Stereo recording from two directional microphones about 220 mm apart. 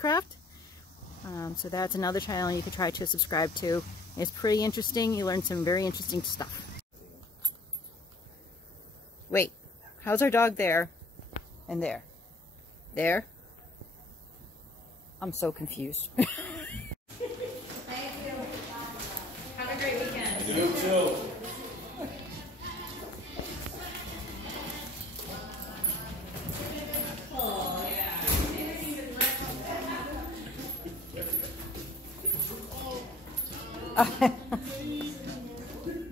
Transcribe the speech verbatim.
Craft. Um, so that's another channel you could try to subscribe to. It's pretty interesting. You learn some very interesting stuff. Wait, how's our dog there and there? There? I'm so confused. Thank you. Have a great weekend. You too. Oh, yeah.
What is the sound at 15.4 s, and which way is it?
Speech, 10° left (ahead or behind).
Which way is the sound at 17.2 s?
30° left (ahead or behind).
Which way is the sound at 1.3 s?
15° left (ahead or behind).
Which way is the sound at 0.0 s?
15° left (ahead or behind).